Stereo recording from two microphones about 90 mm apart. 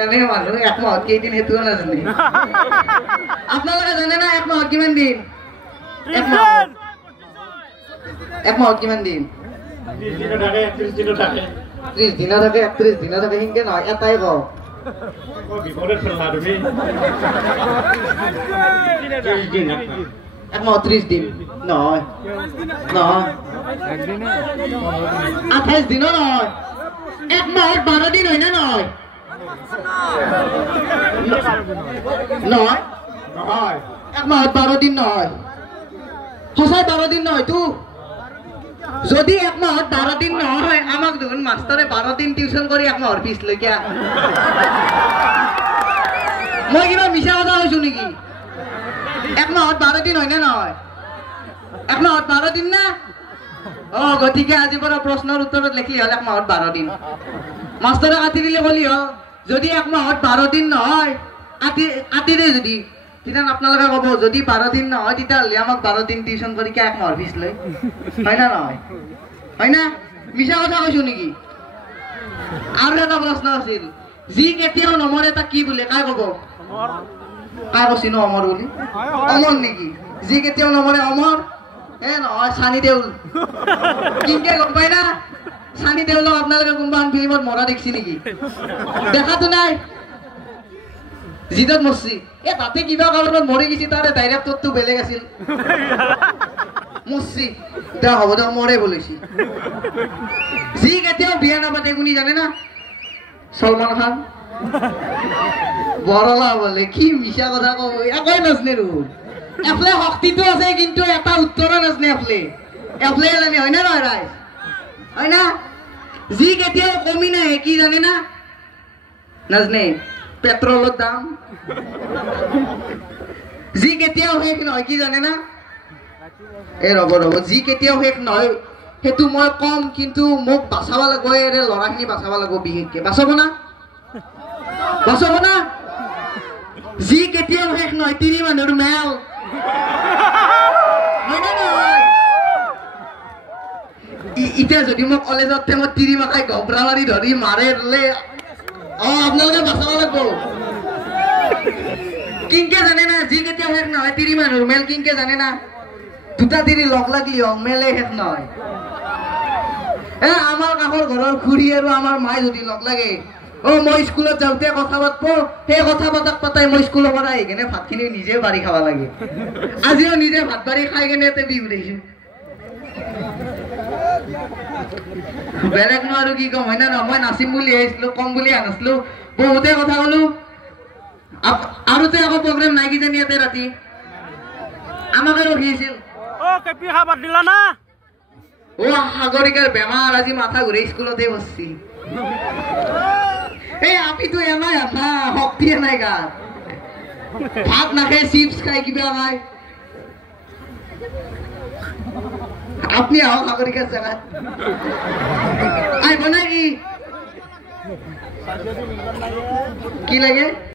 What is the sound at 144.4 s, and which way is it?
A man's voice, 40° left (ahead or behind).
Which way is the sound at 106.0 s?
55° left (ahead or behind).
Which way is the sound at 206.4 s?
50° left (ahead or behind).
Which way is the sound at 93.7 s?
80° left.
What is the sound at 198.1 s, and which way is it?
Speech, 70° left (ahead or behind).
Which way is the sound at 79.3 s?
40° left (ahead or behind).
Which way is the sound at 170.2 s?
55° left (ahead or behind).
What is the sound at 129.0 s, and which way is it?
Speech, 60° left (ahead or behind).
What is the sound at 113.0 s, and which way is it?
A man's voice, 70° left (ahead or behind).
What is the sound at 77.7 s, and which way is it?
A man's voice, 45° left (ahead or behind).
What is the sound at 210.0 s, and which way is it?
A woman's voice, 40° left (ahead or behind).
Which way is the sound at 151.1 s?
25° left (ahead or behind).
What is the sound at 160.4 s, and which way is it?
A man's voice, 55° left (ahead or behind).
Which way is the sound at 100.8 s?
45° left (ahead or behind).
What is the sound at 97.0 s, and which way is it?
A man's voice, 55° left (ahead or behind).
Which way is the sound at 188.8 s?
20° left (ahead or behind).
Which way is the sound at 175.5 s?
55° left (ahead or behind).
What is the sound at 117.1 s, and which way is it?
Speech, 35° left (ahead or behind).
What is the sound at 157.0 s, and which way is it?
A man's voice, 35° left (ahead or behind).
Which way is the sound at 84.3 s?
60° left (ahead or behind).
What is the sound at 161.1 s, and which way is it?
A man's voice, 35° left (ahead or behind).